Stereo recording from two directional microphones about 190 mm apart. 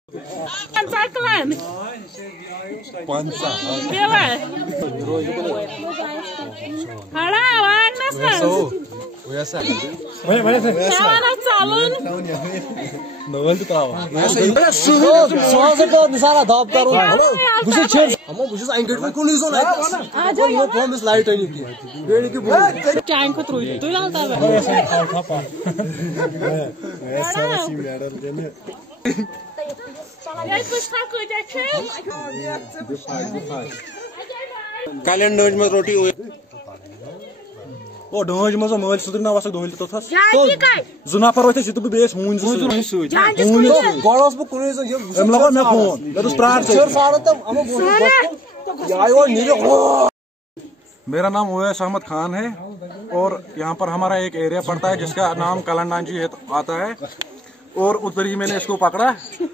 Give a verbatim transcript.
Panca klan. Panca. Bela. Hala, Agnes kan. Biasa. Mana mana sih? Mana calon? Novel tu tahu. Biasa. Suruh soal sekolah misalnya daftar. Bukan cer. Kamu bukan angkat pun kulis orang. Aja. Kamu promise light ini ki. Ini ki bukan. Tank tu terus. Tu yang tahu. Biasa. Apa? Biasa sih medal dia. Kalian dong cuma roti uy. Oh dong cuma sama mobil sudah nawas dong itu tas. Zona parwati situ bebas munjuk. Munjuk. Goros bu kulis aja. Emlaga me phone. Terus प्रार से. मेरा नाम उवैस अहमद खान है और यहाँ पर हमारा एक area पड़ता है जिसका नाम कलंडांची आता है और उधर ही मैंने इसको पकड़ा।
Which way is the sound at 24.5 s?
40° left (ahead or behind).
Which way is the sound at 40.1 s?
65° left (ahead or behind).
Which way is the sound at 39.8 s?
15° left (ahead or behind).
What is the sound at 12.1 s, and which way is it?
Speech, 50° left (ahead or behind).